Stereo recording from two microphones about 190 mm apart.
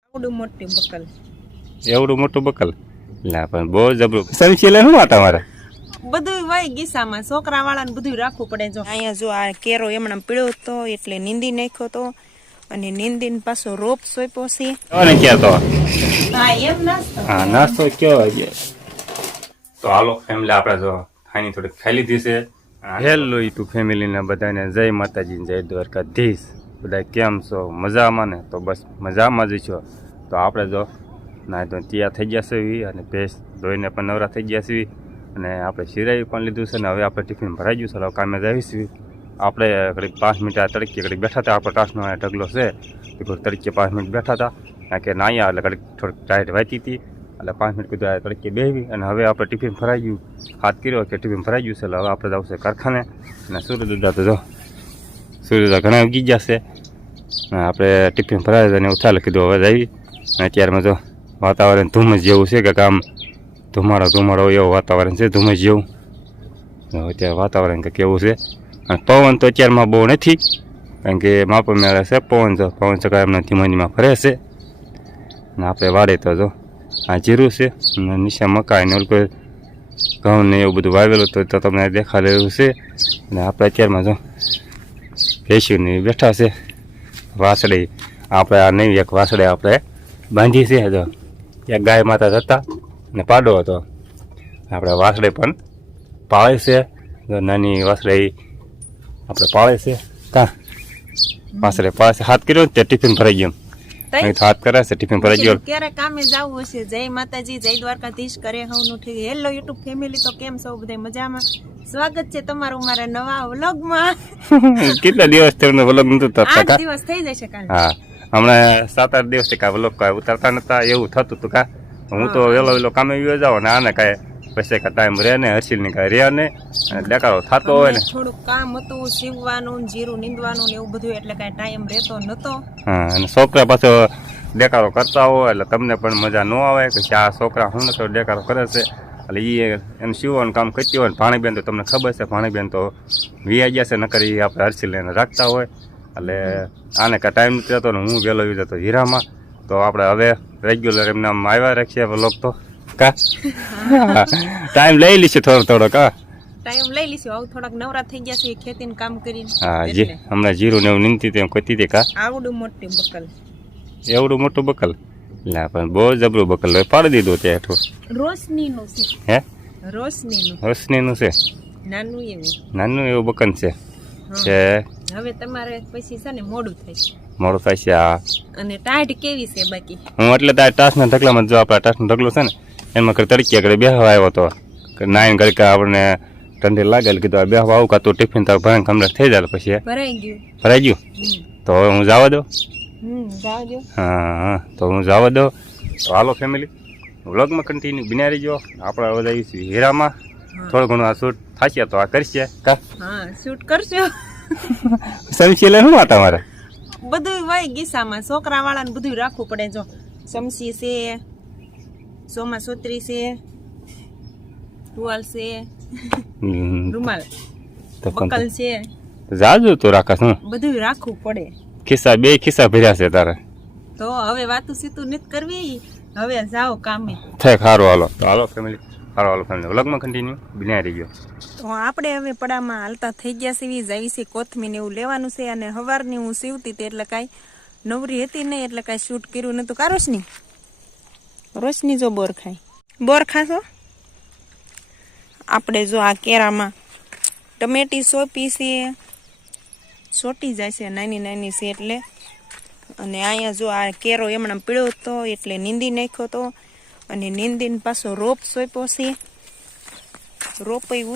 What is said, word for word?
આવડું મોટું બકલ. એવડું મોટું બકલ? ના પણ બહુ જબરું. સંચી લે શું આ તમારે? બધું વાય ગીસામાં છોકરા વાળાને બધું રાખવું પડે. જો અહીંયા જો આ કેરો એમણે પીળ્યો તો એટલે નીંદી નાખ્યો તો અને નીંદીને પાછો રોપ સોંપ્યો છે. કોને કહેતો? હા એમ નાસ્તો. હા નાસ્તો કયો છે? તો હાલો ફેમિલી આપણે જો ખાની થોડીક ખાઈ લીધી છે. હેલો યુટ્યુબ ફેમિલીને બધાને જય માતાજી જય દ્વારકાધીશ. બધા કેમ છો? મજામાં ને? તો બસ મજામાં જ છો. તો આપણે જો ના તો તૈયાર થઈ ગયા છે અને ભેંસ ધોઈને પણ નવરા થઈ ગયા છે અને આપણે શિરાઈ પણ લીધું છે ને હવે આપણે ટિફિન ભરાઈ ગયું છે. હવે કામે જઈશું આપણે. ઘડીક પાંચ મિનિટ આ તડકે ઘડીક બેઠા હતા. આપણો ટાસનો ઢગલો છે એ તડકે પાંચ મિનિટ બેઠા હતા કારણ કે નાયા એટલે ઘડીક થોડીક ટાઈટ વાંચી હતી એટલે પાંચ મિનિટ કીધું તડકે બેસી અને હવે આપણે ટિફિન ભરાઈ ગયું. હાથ કર્યો કે ટિફિન ભરાઈ ગયું છે એટલે હવે આપણે જવું છે કારખાને. અને સૂર્યદાદા તો જો સૂર્યદાદા ઘણા ઉગી ગયા છે. આપણે ટિફિન ભરાય અને ઉઠાલે કીધું હવે જઈએ. અને અત્યારમાં જો વાતાવરણ ધુમ્મસ જેવું છે કે કામ ધુમાડો ધુમાડો એવું વાતાવરણ છે ધુમ્મસ જેવું. અત્યારે વાતાવરણ કે કેવું છે. અને પવન તો અત્યારમાં બહુ નથી કારણ કે માપો મેળે છે પવન. તો પવન ચકા એમના ધીમા ધીમા ફરે છે. અને આપણે વાડે તો જો આ જીરું છે અને નીચે મકાઈ ને ઓલું કોઈ ઘઉં ને એવું બધું વાવેલું તો તમને દેખાડેલું છે. અને આપણે અત્યારમાં જો ભેંસુની બેઠા છે. વાસળી આપણે આ નવી એક વાસળી આપણે બાંધી છે. જો એક ગાય માતા હતા ને પાડો હતો. આપણે વાસળી પણ પાળે છે. નાની વાસળી આપણે પાળે છે. કાં વાસળી પાળે છે. હાથ કર્યો તે ટિફિન ભરાઈ ગયો. હાથ કરે છે ટિફિન ભરાઈ ગયો. ક્યારે કામે જવું હશે. જય માતાજી જય દ્વારકાધીશ કરે હવનું ઠીક. હેલો યુટ્યુબ ફેમિલી તો કેમ છો? બધા મજામાં? સ્વાગત છે તમારું મારા નવા વ્લોગમાં. કેટલા દિવસ તમને વ્લોગ નતો ઉતારતા? આઠ દિવસ થઈ જશે કાલે. હા હમણાં સાત આઠ દિવસ થી કા વ્લોગ કા ઉતારતા નતા એવું થતું હતું. કા હું તો વેલો વેલો કામે ગયો જાવ ને આને કાંઈ પૈસા કા ટાઈમ રહે ને હર્ષિલ ની કાંઈ રહે ને દેખાડો થતો હોય ને. થોડુંક કામ હતું સીવવાનું જીરું નીંદવાનું ને એવું બધું એટલે કાંઈ ટાઈમ રહેતો નતો. હા અને છોકરા પાછો દેખાડો કરતા હોય એટલે તમને પણ મજા ન આવે કે આ છોકરા હું નતો દેખાડો કરે છે. એટલે એ એનું સીવવાનું કામ કરતી હોય ને ભાણીબેન તો તમને ખબર છે ભાણીબેન તો વીઆઈ ગયા છે નકર એ આપણે હર્ષિલ એને રાખતા હોય. એટલે આને કાંઈ ટાઈમ નથી રહેતો ને હું વહેલો આવી જતો હીરામાં. તો આપણે હવે રેગ્યુલર એમને આમ આવ્યા રાખીએ વ્લોગ તો. કા ટાઈમ લઈ લઈશું થોડો થોડો. કા ટાઈમ લઈ લઈશું. આવું થોડાક નવરા થઈ ગયા છે ખેતીનું કામ કરીને. હા જી હમણાં જીરું ને એવું નીંદતી તેમ કરતી હતી. કા આવડું મોટું બકલ? એવડું મોટું બકલ? ના પણ બહુ જબરું બકલ પાડી દીધું તે હેઠું. રોશનીનું છે. હે રોશનીનું? રોશનીનું છે. નાનું એવું નાનું એવું બકન છે. છે હવે તમારે પછી છે ને મોડું થાય. મોડું થાય છે. આ અને ટાઈટ કેવી છે બાકી? હું એટલે તાર ટાસના ઢગલામાં જો આપણા ટાસનું ઢગલું છે ને એમાં કરી તડકી આગળ બેહવા આવ્યો હતો. નાઈન ઘડીક આપણને ઠંડી લાગે કીધું બેહવા આવું કાં તું ટિફિન તાર ભરાઈને કમ્પ્લીટ થઈ જાય પછી ભરાઈ ગયું. ભરાઈ ગયું તો હવે હું જવા દઉં? હા હા તો હું જવા દઉં. તો હાલો ફેમિલી વ્લોગમાં કન્ટિન્યુ બન્યા રહીજો. આપણે હવે જઈશું હીરામાં. થોડું ઘણું આ શૂટ થશે તો આ કરશે. કા હા શૂટ કરશો. સમસી લે શું આ તમારે? બધું વાય ગીસામાં છોકરા વાળાને બધું રાખવું પડે. જો સમસી છે, સોમા સોત્રી છે, ટુવાલ છે, રૂમાલ, બકલ છે. જાજુ તો રાખા શું બધું રાખવું પડે. ખિસ્સા બે ખિસ્સા ભર્યા છે તારે. તો હવે વાતું સીતું નથી કરવી. હવે જાઓ કામે. થાય સારું હાલો. તો હાલો ફેમિલી હાલો હાલો ફેમિલી વ્લોગમાં કન્ટિન્યુ બન્યા રહીજો. તો આપણે હવે પડામાં હાલતા થઈ ગયા સીવી જાવી છે કોથમીને એવું લેવાનું છે. અને સવારની હું સીવતી હતી એટલે કાંઈ નવરી હતી નહીં એટલે કાંઈ શૂટ કર્યું નતું. કા રોશની? રોશની જો બોર ખાય. બોર ખાશો? આપણે જો આ કેરામાં ટમેટી સોંપી છે. સોટી જાય છે નાની નાની છે એટલે. અને અહીંયા જો આ કેરો એમણે પીળ્યો હતો એટલે નીંદી નાખ્યો હતો. અને નીંદીને પાછો રોપ સોંપ્યો છે. રોપ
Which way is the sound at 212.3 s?
Centre (ahead or behind).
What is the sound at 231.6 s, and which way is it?
Speech, 5° right (ahead or behind).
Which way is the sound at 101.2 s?
5° left (ahead or behind).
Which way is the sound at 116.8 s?
10° right (ahead or behind).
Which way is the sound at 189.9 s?
5° right (ahead or behind).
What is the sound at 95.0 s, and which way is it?
A woman's voice, centre (ahead or behind).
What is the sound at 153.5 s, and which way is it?
Speech, 5° left (ahead or behind).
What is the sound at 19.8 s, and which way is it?
Speech, 10° left (ahead or behind).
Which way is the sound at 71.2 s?
Centre (ahead or behind).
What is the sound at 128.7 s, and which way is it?
Speech, 5° right (ahead or behind).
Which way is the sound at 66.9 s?
Centre (ahead or behind).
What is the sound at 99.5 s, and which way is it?
Speech, 10° right (ahead or behind).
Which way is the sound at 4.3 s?
15° left (ahead or behind).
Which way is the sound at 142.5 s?
10° left (ahead or behind).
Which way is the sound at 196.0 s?
10° left (ahead or behind).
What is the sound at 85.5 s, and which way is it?
Speech, centre (ahead or behind).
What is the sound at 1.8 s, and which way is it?
Speech, 5° left (ahead or behind).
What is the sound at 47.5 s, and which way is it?
Speech, 10° left (ahead or behind).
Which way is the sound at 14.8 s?
10° left (ahead or behind).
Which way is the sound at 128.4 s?
15° right (ahead or behind).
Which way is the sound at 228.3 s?
30° left (ahead or behind).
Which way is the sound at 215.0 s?
Centre (ahead or behind).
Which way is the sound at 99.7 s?
25° right (ahead or behind).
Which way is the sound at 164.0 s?
5° left (ahead or behind).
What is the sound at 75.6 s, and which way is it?
Speech, 5° right (ahead or behind).